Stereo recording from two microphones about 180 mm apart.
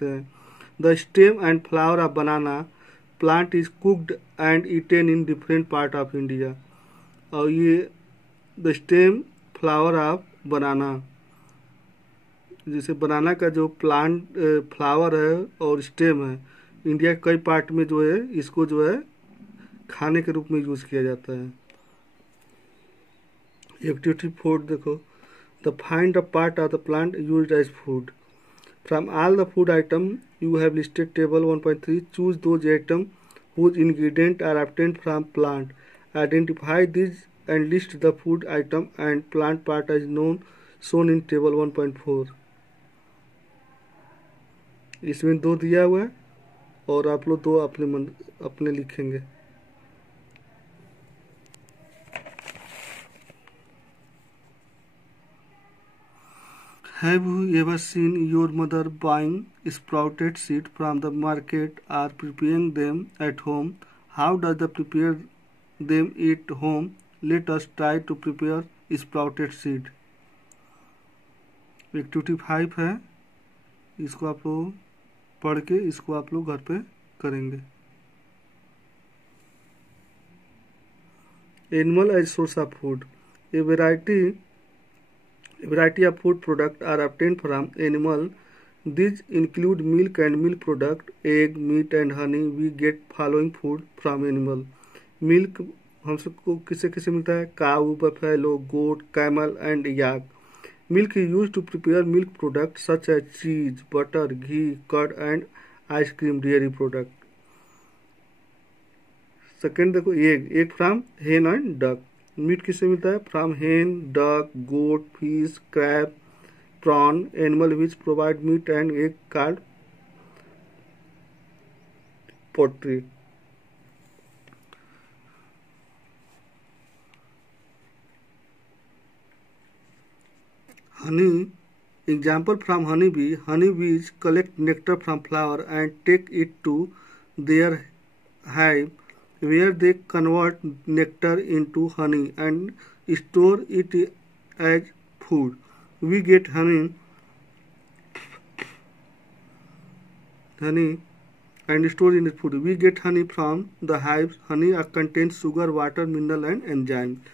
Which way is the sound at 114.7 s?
10° right (ahead or behind).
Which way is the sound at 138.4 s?
15° right (ahead or behind).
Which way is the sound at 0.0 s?
Centre (ahead or behind).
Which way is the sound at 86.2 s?
5° right (ahead or behind).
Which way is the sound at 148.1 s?
Centre (ahead or behind).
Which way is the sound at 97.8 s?
10° right (ahead or behind).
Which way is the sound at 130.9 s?
20° right (ahead or behind).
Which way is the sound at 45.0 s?
Centre (ahead or behind).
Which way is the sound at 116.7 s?
5° right (ahead or behind).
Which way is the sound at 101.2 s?
5° right (ahead or behind).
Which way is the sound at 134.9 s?
15° right (ahead or behind).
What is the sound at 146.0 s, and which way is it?
Speech, 10° right (ahead or behind).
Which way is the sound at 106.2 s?
5° right (ahead or behind).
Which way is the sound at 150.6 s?
20° right (ahead or behind).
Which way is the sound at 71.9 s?
5° right (ahead or behind).